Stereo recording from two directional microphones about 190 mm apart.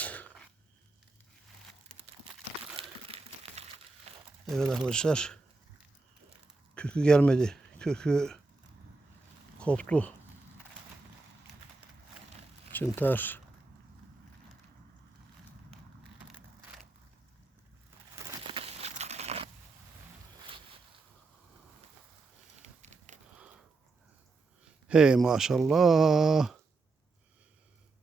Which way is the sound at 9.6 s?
5° left (ahead or behind).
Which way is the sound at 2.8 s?
30° right (ahead or behind).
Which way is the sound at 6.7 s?
5° left (ahead or behind).